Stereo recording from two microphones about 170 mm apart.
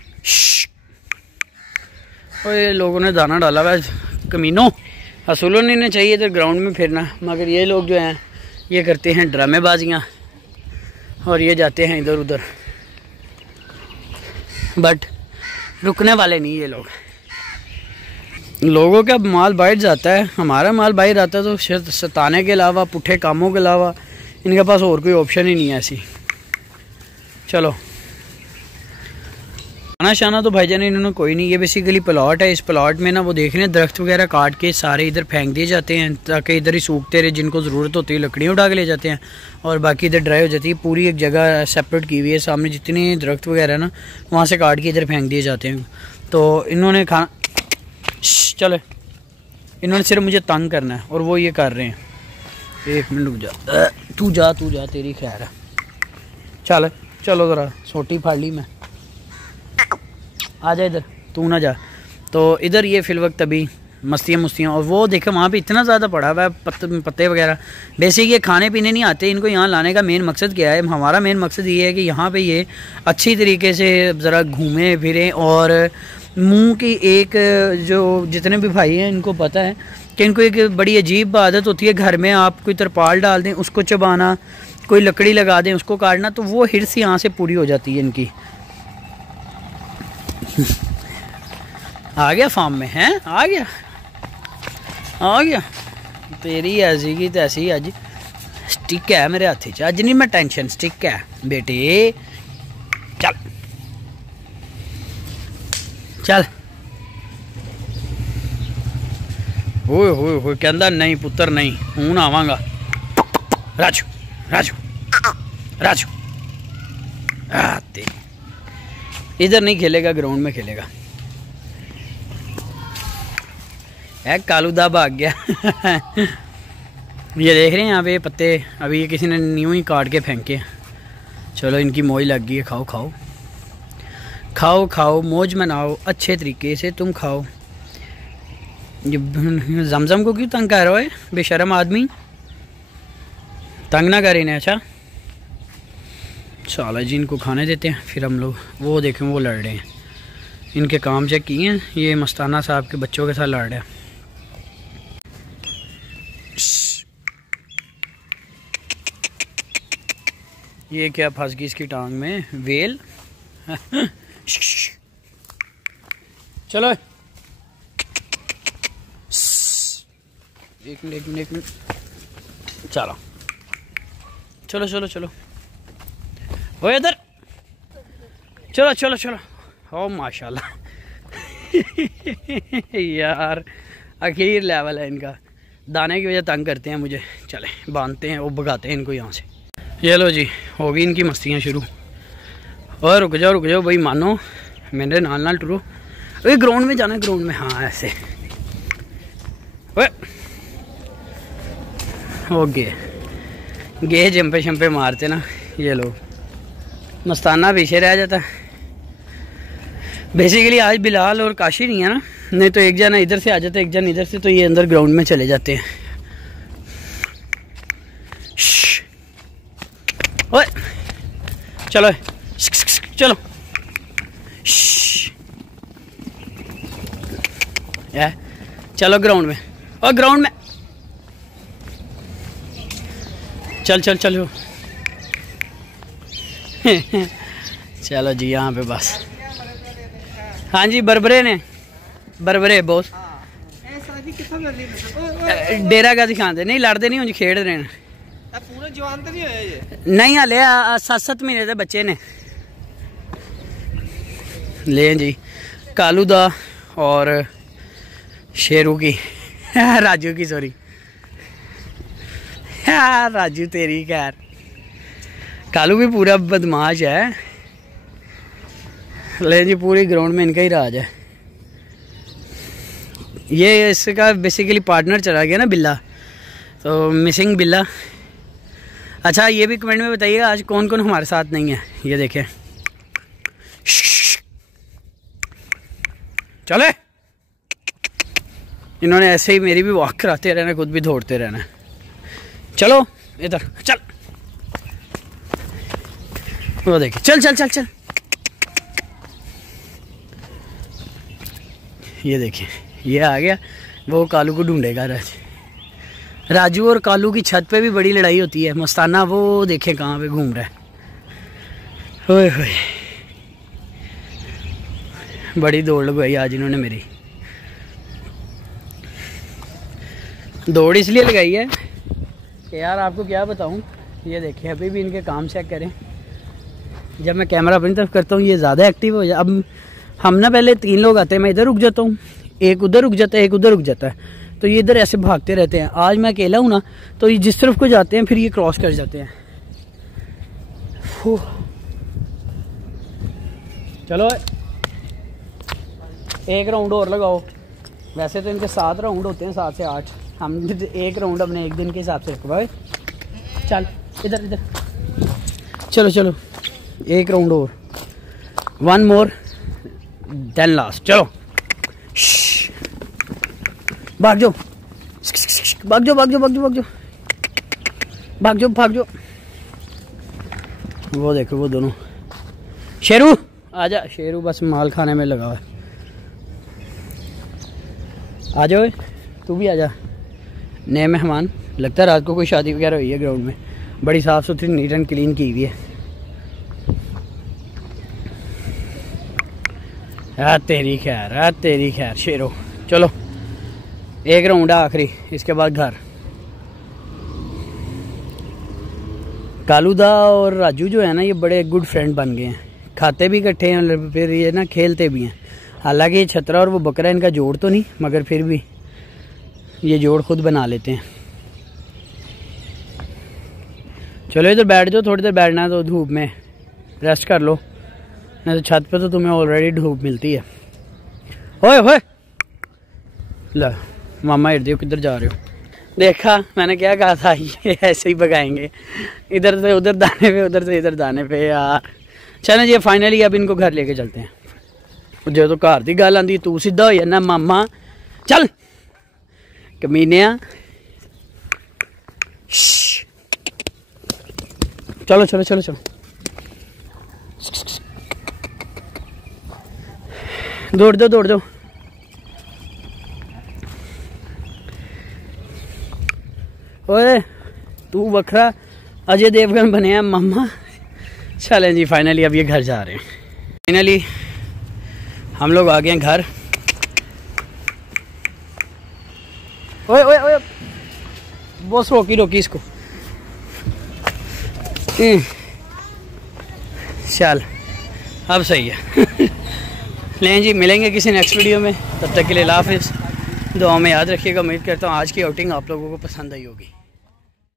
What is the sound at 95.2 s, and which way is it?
Speech, 5° right (ahead or behind).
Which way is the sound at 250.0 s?
10° right (ahead or behind).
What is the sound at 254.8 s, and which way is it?
Speech, 5° right (ahead or behind).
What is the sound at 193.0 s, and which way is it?
Speech, centre (ahead or behind).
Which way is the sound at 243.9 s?
60° right (ahead or behind).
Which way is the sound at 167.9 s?
10° right (ahead or behind).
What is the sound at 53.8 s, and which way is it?
Speech, 15° right (ahead or behind).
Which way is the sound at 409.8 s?
Centre (ahead or behind).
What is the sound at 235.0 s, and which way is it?
Music, 5° right (ahead or behind).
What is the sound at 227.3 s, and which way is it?
Vehicle, 5° left (ahead or behind).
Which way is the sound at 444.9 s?
10° left (ahead or behind).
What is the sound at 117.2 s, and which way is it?
Dog, 5° right (ahead or behind).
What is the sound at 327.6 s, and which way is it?
Speech, 5° left (ahead or behind).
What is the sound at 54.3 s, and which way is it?
Speech, 30° right (ahead or behind).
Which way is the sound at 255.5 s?
5° right (ahead or behind).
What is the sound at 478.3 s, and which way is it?
Speech, 5° right (ahead or behind).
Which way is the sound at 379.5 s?
25° left (ahead or behind).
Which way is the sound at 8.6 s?
5° right (ahead or behind).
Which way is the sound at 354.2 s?
20° right (ahead or behind).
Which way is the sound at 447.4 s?
30° left (ahead or behind).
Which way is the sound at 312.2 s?
5° right (ahead or behind).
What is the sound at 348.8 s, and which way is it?
Speech, 25° right (ahead or behind).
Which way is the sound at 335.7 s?
15° right (ahead or behind).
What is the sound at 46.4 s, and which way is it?
Speech, 5° right (ahead or behind).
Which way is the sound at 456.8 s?
15° left (ahead or behind).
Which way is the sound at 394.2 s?
10° left (ahead or behind).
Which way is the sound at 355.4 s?
20° left (ahead or behind).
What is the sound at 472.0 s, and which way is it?
Speech, 35° right (ahead or behind).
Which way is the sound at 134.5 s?
Centre (ahead or behind).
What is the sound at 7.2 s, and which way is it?
Speech, 5° left (ahead or behind).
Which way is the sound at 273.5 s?
5° right (ahead or behind).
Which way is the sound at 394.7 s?
20° left (ahead or behind).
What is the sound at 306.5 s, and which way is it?
Speech, 15° right (ahead or behind).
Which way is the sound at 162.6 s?
10° right (ahead or behind).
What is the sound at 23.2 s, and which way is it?
Speech, 10° right (ahead or behind).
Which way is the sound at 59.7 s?
25° right (ahead or behind).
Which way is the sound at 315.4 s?
5° right (ahead or behind).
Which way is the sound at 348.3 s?
15° right (ahead or behind).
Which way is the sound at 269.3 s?
15° right (ahead or behind).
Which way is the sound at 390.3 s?
10° left (ahead or behind).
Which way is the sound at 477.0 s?
15° right (ahead or behind).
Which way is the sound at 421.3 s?
10° left (ahead or behind).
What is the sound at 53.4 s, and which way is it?
Speech, 30° right (ahead or behind).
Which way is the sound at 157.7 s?
35° right (ahead or behind).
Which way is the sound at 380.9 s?
Centre (ahead or behind).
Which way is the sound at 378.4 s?
40° left (ahead or behind).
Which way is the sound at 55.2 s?
20° right (ahead or behind).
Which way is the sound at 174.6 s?
Centre (ahead or behind).